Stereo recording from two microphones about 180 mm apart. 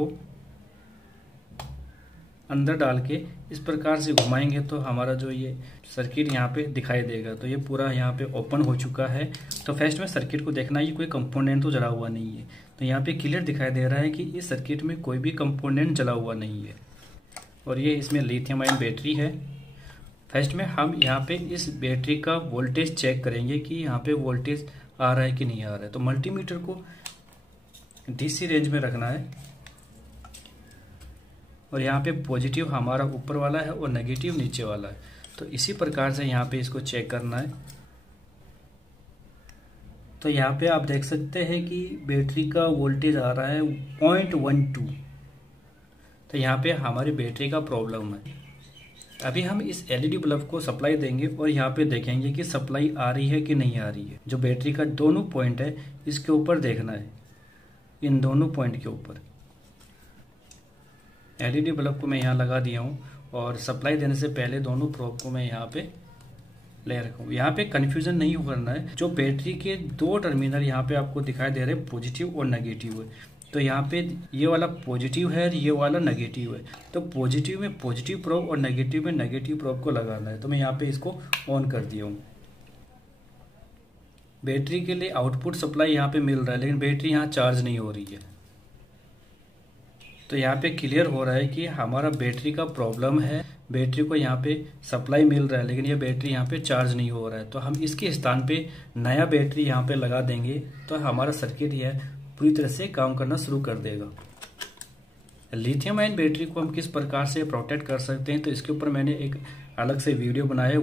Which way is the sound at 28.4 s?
15° left (ahead or behind).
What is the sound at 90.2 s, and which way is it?
Speech, centre (ahead or behind).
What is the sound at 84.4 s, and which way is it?
Speech, centre (ahead or behind).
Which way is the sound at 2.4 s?
5° left (ahead or behind).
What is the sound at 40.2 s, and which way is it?
Speech, 15° left (ahead or behind).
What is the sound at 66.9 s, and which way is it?
Speech, centre (ahead or behind).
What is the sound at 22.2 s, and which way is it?
Speech, centre (ahead or behind).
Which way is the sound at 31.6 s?
5° left (ahead or behind).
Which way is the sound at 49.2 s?
5° left (ahead or behind).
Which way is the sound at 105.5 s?
5° left (ahead or behind).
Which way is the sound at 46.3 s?
5° left (ahead or behind).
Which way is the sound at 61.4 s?
5° left (ahead or behind).